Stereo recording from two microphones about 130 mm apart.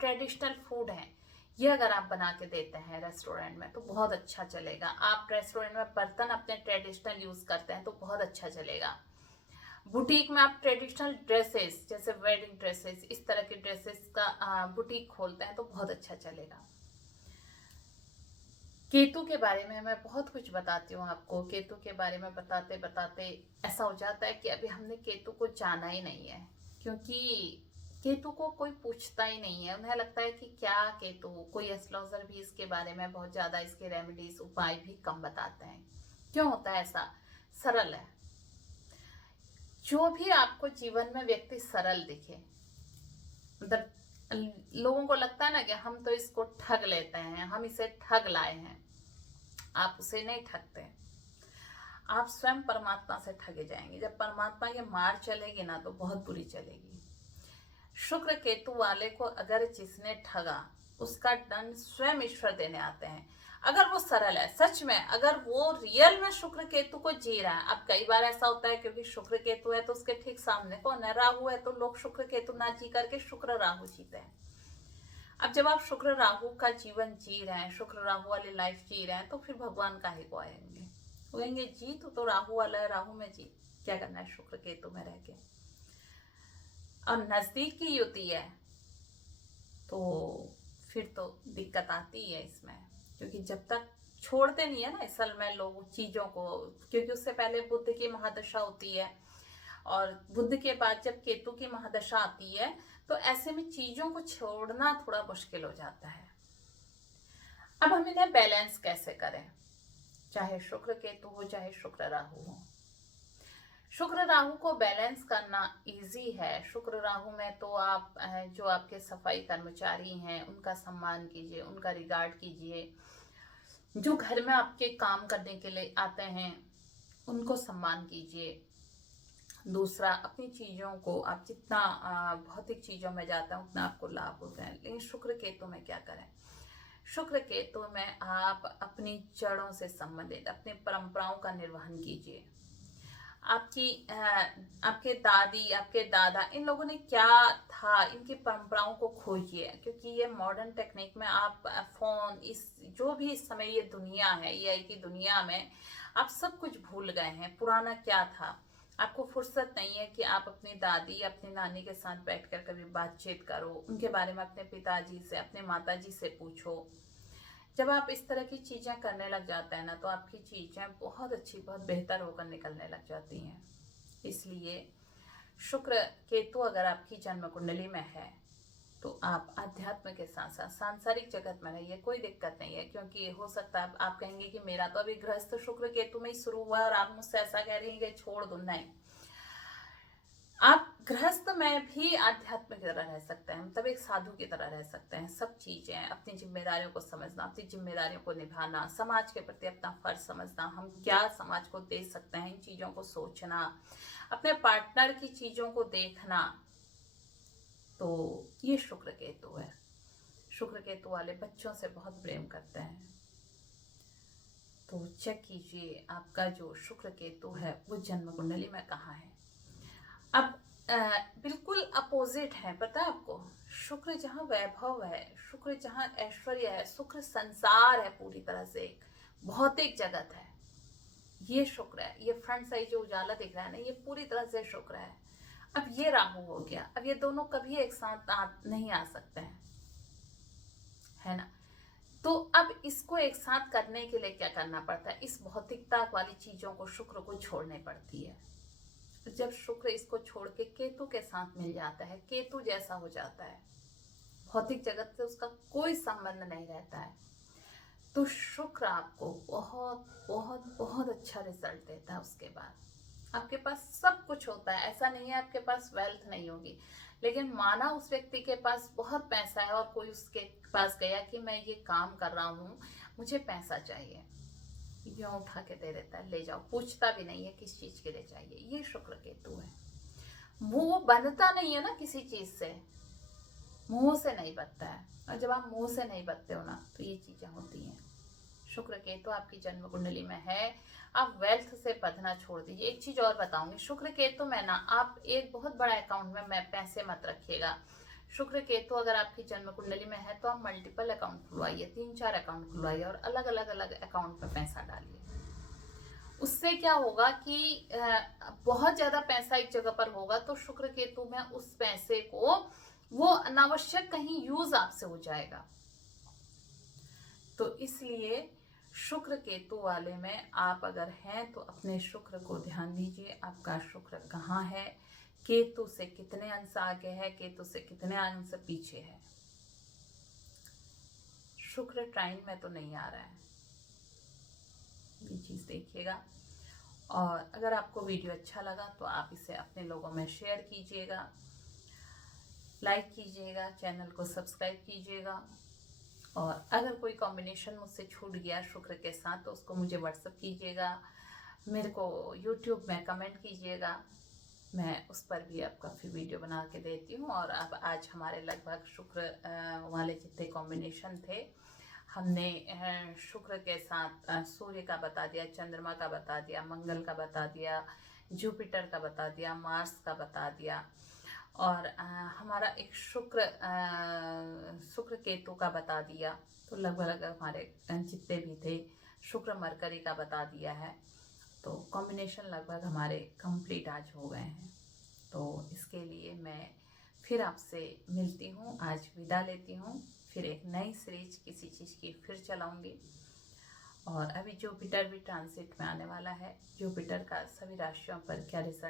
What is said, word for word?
Traditional food है, ये अगर आप बना के देते हैं रेस्टोरेंट में तो बहुत अच्छा चलेगा। आप रेस्टोरेंट में बर्तन अपने ट्रेडिशनल यूज़ करते हैं तो बहुत अच्छा चलेगा। बुटीक में आप ट्रेडिशनल ड्रेसेस जैसे वेडिंग ड्रेसेस, इस तरह के ड्रेसेस का बुटीक खोलते हैं तो बहुत अच्छा चलेगा। केतु के बारे में मैं बहुत कुछ बताती हूँ आपको। केतु के बारे में बताते बताते ऐसा हो जाता है कि अभी हमने केतु को जाना ही नहीं है, क्योंकि केतु को कोई पूछता ही नहीं है। उन्हें लगता है कि क्या केतु, कोई एस्ट्रोलॉजर भी इसके बारे में बहुत ज़्यादा इसके रेमेडीज उपाय भी कम बताते हैं। क्यों होता है ऐसा? सरल है। जो भी आपको जीवन में व्यक्ति सरल दिखे, मतलब लोगों को लगता है ना कि हम तो इसको ठग लेते हैं, हम इसे ठग लाए हैं, आप उसे नहीं ठगते, आप स्वयं परमात्मा से ठगे जाएंगे। जब परमात्मा ये मार चलेगी ना तो बहुत बुरी चलेगी। शुक्र केतु वाले को अगर जिसने ठगा उसका दंड स्वयं ईश्वर देने आते हैं, अगर वो सरल है सच में, अगर वो रियल में शुक्र केतु को जी रहा है। अब कई बार ऐसा होता है क्योंकि शुक्र केतु है तो उसके ठीक सामने कौन है? राहु है, तो लोग शुक्र केतु ना जी करके शुक्र राहु जीते हैं। अब जब आप शुक्र राहु का जीवन जी रहे हैं, शुक्र राहु वाली लाइफ जी रहे हैं, तो फिर भगवान काहे को आएंगे? कहेंगे जी तो, तो राहु वाला है, राहु में जी क्या करना है शुक्र केतु में रह के। और नजदीक की युति है तो फिर तो दिक्कत आती है इसमें, क्योंकि जब तक छोड़ते नहीं है ना असल में लोग चीज़ों को, क्योंकि उससे पहले बुध की महादशा होती है और बुध के बाद जब केतु की महादशा आती है तो ऐसे में चीज़ों को छोड़ना थोड़ा मुश्किल हो जाता है। अब हम इन्हें बैलेंस कैसे करें, चाहे शुक्र केतु हो चाहे शुक्र राहु हो। शुक्र राहु को बैलेंस करना इजी है। शुक्र राहु में तो आप जो आपके सफाई कर्मचारी हैं उनका सम्मान कीजिए, उनका रिगार्ड कीजिए। जो घर में आपके काम करने के लिए आते हैं उनको सम्मान कीजिए। दूसरा, अपनी चीज़ों को आप जितना भौतिक चीज़ों में जाते हैं उतना आपको लाभ होता है। लेकिन शुक्र केतु में क्या करें? शुक्र केतु में आप अपनी जड़ों से संबंधित अपनी परंपराओं का निर्वहन कीजिए। आपकी आपके दादी, आपके दादा, इन लोगों ने क्या था, इनकी परंपराओं को खोजिए, क्योंकि ये मॉडर्न टेक्निक में आप फोन, इस जो भी इस समय ये दुनिया है, ये की दुनिया में आप सब कुछ भूल गए हैं। पुराना क्या था, आपको फुर्सत नहीं है कि आप अपनी दादी, अपनी नानी के साथ बैठकर कभी बातचीत करो, उनके बारे में अपने पिताजी से, अपने माताजी से पूछो। जब आप इस तरह की चीज़ें करने लग जाते हैं ना तो आपकी चीज़ें बहुत अच्छी, बहुत बेहतर होकर निकलने लग जाती हैं। इसलिए शुक्र केतु अगर आपकी जन्म कुंडली में है तो आप अध्यात्म के साथ साथ सांसारिक जगत में रहिए, कोई दिक्कत नहीं है। क्योंकि हो सकता है आप कहेंगे कि मेरा तो अभी गृहस्थ शुक्र केतु में ही शुरू हुआ और आप मुझसे ऐसा कह रही हैं कि छोड़ दो। नहीं, आप गृहस्थ में भी आध्यात्म की तरह रह सकते हैं, मतलब एक साधु की तरह रह सकते हैं। सब चीज़ें, अपनी जिम्मेदारियों को समझना, अपनी जिम्मेदारियों को निभाना, समाज के प्रति अपना फर्ज समझना, हम क्या समाज को दे सकते हैं, इन चीज़ों को सोचना, अपने पार्टनर की चीज़ों को देखना, तो ये शुक्र केतु है। शुक्र केतु वाले बच्चों से बहुत प्रेम करते हैं, तो चेक कीजिए आपका जो शुक्र केतु है वो जन्म कुंडली में कहाँ है। अब आ, बिल्कुल अपोजिट है, पता है आपको। शुक्र जहाँ वैभव है, शुक्र जहाँ ऐश्वर्य है, शुक्र संसार है, पूरी तरह से भौतिक जगत है, ये शुक्र है। ये फ्रंट साइड जो उजाला दिख रहा है ना, ये पूरी तरह से शुक्र है। अब ये राहु हो गया। अब ये दोनों कभी एक साथ आ, नहीं आ सकते हैं, है ना। तो अब इसको एक साथ करने के लिए क्या करना पड़ता है, इस भौतिकता वाली चीजों को शुक्र को छोड़नी पड़ती है। जब शुक्र इसको छोड़ के केतु के साथ मिल जाता है, केतु जैसा हो जाता है, भौतिक जगत से उसका कोई संबंध नहीं रहता है, तो शुक्र आपको बहुत बहुत बहुत अच्छा रिजल्ट देता है। उसके बाद आपके पास सब कुछ होता है। ऐसा नहीं है आपके पास वेल्थ नहीं होगी, लेकिन माना उस व्यक्ति के पास बहुत पैसा है और कोई उसके पास गया कि मैं ये काम कर रहा हूँ, मुझे पैसा चाहिए, यूं उठा के दे देता है, ले जाओ, पूछता भी नहीं है किस चीज के लिए चाहिए। ये शुक्र केतु है। वो बनता नहीं है ना किसी चीज से, मुंह से नहीं बनता है, और जब आप मुंह से नहीं बनते हो ना तो ये चीजें होती हैं। शुक्र केतु आपकी जन्म कुंडली में है, आप वेल्थ से बंधना छोड़ दीजिए। एक चीज और बताऊंगी, शुक्र केतु में ना आप एक बहुत बड़ा अकाउंट में मैं पैसे मत रखिएगा। शुक्र केतु अगर आपकी जन्म कुंडली में है तो आप मल्टीपल अकाउंट खुलवाइए, तीन चार अकाउंट खुलवाइए और अलग अलग अलग अकाउंट में पैसा डालिए। उससे क्या होगा कि बहुत ज्यादा पैसा एक जगह पर होगा तो शुक्र केतु में उस पैसे को वो अनावश्यक कहीं यूज आपसे हो जाएगा। तो इसलिए शुक्र केतु वाले में आप अगर हैं तो अपने शुक्र को ध्यान दीजिए, आपका शुक्र कहाँ है, केतु से कितने अंश आगे है, केतु से कितने अंश पीछे है। शुक्र ट्राइन में तो नहीं आ रहा है, ये चीज देखिएगा। और अगर आपको वीडियो अच्छा लगा तो आप इसे अपने लोगों में शेयर कीजिएगा, लाइक कीजिएगा, चैनल को सब्सक्राइब कीजिएगा। और अगर कोई कॉम्बिनेशन मुझसे छूट गया शुक्र के साथ तो उसको मुझे व्हाट्सएप कीजिएगा, मेरे को यूट्यूब में कमेंट कीजिएगा, मैं उस पर भी आपका फिर वीडियो बना के देती हूँ। और अब आज हमारे लगभग शुक्र वाले जितने कॉम्बिनेशन थे, हमने शुक्र के साथ सूर्य का बता दिया, चंद्रमा का बता दिया, मंगल का बता दिया, जुपिटर का बता दिया, मार्स का बता दिया, और आ, हमारा एक शुक्र शुक्र केतु का बता दिया। तो लगभग हमारे जितने भी थे, शुक्र मरकरी का बता दिया है। तो कॉम्बिनेशन लगभग हमारे कंप्लीट आज हो गए हैं। तो इसके लिए मैं फिर आपसे मिलती हूँ, आज विदा लेती हूँ। फिर एक नई सीरीज किसी चीज़ की फिर चलाऊँगी। और अभी जुपिटर भी ट्रांसिट में आने वाला है, जुपिटर का सभी राशियों पर क्या रिजल्ट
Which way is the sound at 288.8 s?
25° left (ahead or behind).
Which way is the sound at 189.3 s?
25° left (ahead or behind).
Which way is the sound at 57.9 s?
25° left (ahead or behind).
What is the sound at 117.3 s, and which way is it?
A woman's voice, 25° left (ahead or behind).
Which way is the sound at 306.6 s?
20° left (ahead or behind).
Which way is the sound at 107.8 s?
25° left (ahead or behind).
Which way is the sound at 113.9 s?
25° left (ahead or behind).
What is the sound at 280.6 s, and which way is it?
A woman's voice, 25° left (ahead or behind).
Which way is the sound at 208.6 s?
25° left (ahead or behind).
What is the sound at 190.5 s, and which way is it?
A woman's voice, 25° left (ahead or behind).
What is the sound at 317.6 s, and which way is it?
A woman's voice, 20° left (ahead or behind).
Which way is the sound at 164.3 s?
25° left (ahead or behind).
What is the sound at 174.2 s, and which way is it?
A woman's voice, 25° left (ahead or behind).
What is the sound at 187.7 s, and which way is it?
A woman's voice, 25° left (ahead or behind).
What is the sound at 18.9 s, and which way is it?
A woman's voice, 25° left (ahead or behind).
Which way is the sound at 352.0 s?
20° left (ahead or behind).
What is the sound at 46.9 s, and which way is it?
A woman's voice, 20° left (ahead or behind).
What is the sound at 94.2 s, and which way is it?
A woman's voice, 25° left (ahead or behind).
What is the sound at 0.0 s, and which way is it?
A woman's voice, 25° left (ahead or behind).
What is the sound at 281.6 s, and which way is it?
A woman's voice, 25° left (ahead or behind).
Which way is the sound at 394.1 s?
25° left (ahead or behind).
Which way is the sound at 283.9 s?
25° left (ahead or behind).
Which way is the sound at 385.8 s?
25° left (ahead or behind).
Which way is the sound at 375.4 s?
25° left (ahead or behind).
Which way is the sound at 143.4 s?
25° left (ahead or behind).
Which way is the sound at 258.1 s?
25° left (ahead or behind).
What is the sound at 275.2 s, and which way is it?
A woman's voice, 25° left (ahead or behind).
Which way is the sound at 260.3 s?
25° left (ahead or behind).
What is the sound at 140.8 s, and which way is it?
A woman's voice, 25° left (ahead or behind).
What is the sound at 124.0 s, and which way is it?
A woman's voice, 20° left (ahead or behind).